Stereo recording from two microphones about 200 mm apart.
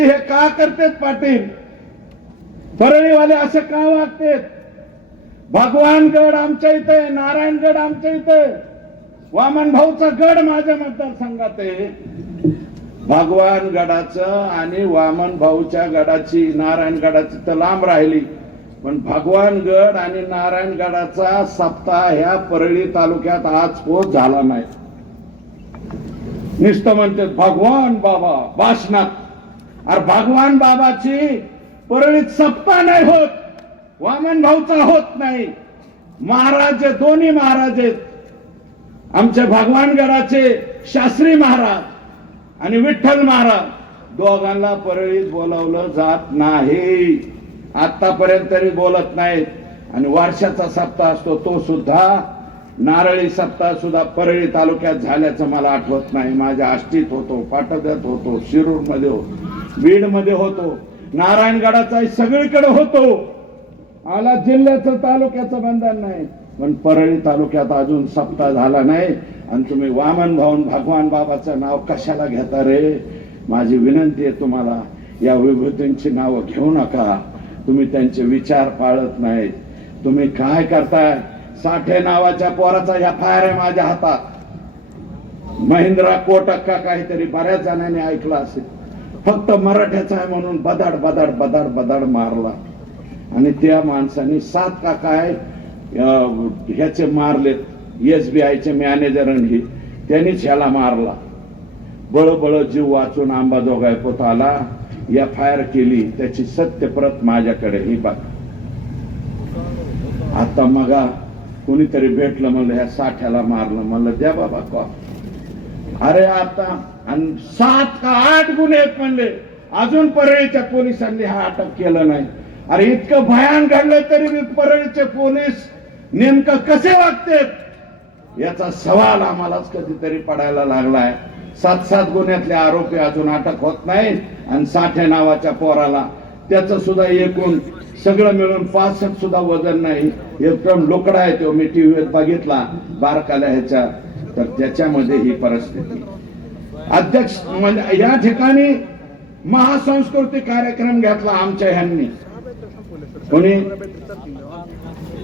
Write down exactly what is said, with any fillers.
हे का करतेत पाटील? परळीवाले असं का वागतेत? भगवानगड आमच्या इथे, नारायणगड आमच्या इथे, वामन भाऊचा गड माझ्या मतदारसंघात आहे. भगवान गडाचं आणि वामन भाऊच्या गडाची, नारायण गडाची तर लांब राहिली, पण भगवान गड आणि नारायण गडाचा सप्ताह ह्या परळी तालुक्यात आज पोच झाला नाही. नुसतं म्हणतात भगवान बाबा भाषणात. अरे भगवान बाबाची परळीत सप्ताह नाही होत, वामन भाऊचा होत नाही. महाराज दोन्ही महाराज आहेत, आमचे भगवानगडाचे शास्त्री महाराज आणि विठ्ठल महाराज, दोघांना परळीत बोलावलं जात नाही. आतापर्यंत तरी बोलत नाहीत. आणि वर्षाचा सप्ताह असतो तो सुद्धा, नारळी सप्ताह सुद्धा परळी तालुक्यात झाल्याचं मला आठवत नाही. माझ्या आष्टीत होतो, पाटोद्यात होतो, शिरूर मध्ये होतो, बीड मध्ये होतो, नारायणगडाचा सगळीकडे होतो. आला जिल्ह्याचं तालुक्याचं बंधन नाही, पण परळी तालुक्यात अजून सप्ताह झाला नाही. आणि तुम्ही वामन भाऊन भगवान बाबाचं नाव कशाला घेता रे? माझी विनंती आहे तुम्हाला, या विभूतींची नावं घेऊ नका. तुम्ही त्यांचे विचार पाळत नाहीत. तुम्ही काय करताय? साठे नावाच्या पोराचा एफ आय आर आहे माझ्या हातात. महिंद्रा कोटक का काहीतरी बऱ्याच जणांनी ऐकलं असेल. फक्त मराठ्याचा आहे म्हणून बदाड बदाड बदाड बदाड मारला. आणि त्या माणसाने सात का काय ह्याचे मारलेत, एसबीआयचे मॅनेजर आणि त्यांनीच ह्याला मारला. बळबळ जीव वाचून अंबाजोगाई पोताला एफ आय आर केली. त्याची सत्य प्रत माझ्याकडे ही बघ. आता मग कुणीतरी भेटलं, म्हणलं ह्या साठ्याला मारलं. म्हणलं द्या बाबा कॉल. अरे आता आणि सात का आठ गुन्हे आहेत म्हणले, अजून परळीच्या पोलिसांनी हा अटक केलं नाही. अरे इतकं भयान घडलं तरी मी परळीचे पोलीस नेमकं कसे वागतात याचा सवाल आम्हालाच कधीतरी पडायला लागलाय. सात सात गुन्ह्यातले आरोपी अजून अटक होत नाही. आणि साठे नावाच्या पोराला त्याचं सुद्धा एकूण सगळं मिळून पासष्ट सुद्धा वजन नाही. एकदम लोकडा आहे तो. मी टीव्हीवर बघितला बारकाल्या ह्याच्या, तर त्याच्यामध्ये ही परिस्थिती. अध्यक्ष म्हणजे या ठिकाणी महासंस्कृती कार्यक्रम घेतला आमच्या ह्यांनी. कोणी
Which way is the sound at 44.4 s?
40° right (ahead or behind).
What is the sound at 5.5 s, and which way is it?
A man's voice, 45° right (ahead or behind).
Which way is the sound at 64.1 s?
45° right (ahead or behind).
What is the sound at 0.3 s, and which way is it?
Speech, 40° right (ahead or behind).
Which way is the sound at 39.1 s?
45° right (ahead or behind).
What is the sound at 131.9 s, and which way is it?
A man's voice, 55° right (ahead or behind).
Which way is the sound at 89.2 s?
45° right (ahead or behind).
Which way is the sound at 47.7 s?
45° right (ahead or behind).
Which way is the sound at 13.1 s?
45° right (ahead or behind).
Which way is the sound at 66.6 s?
45° right (ahead or behind).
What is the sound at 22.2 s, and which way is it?
A man's voice, 40° right (ahead or behind).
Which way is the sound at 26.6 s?
45° right (ahead or behind).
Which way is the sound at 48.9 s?
60° right (ahead or behind).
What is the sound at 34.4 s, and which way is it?
A man's voice, 45° right (ahead or behind).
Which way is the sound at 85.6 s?
40° right (ahead or behind).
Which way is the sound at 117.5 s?
40° right (ahead or behind).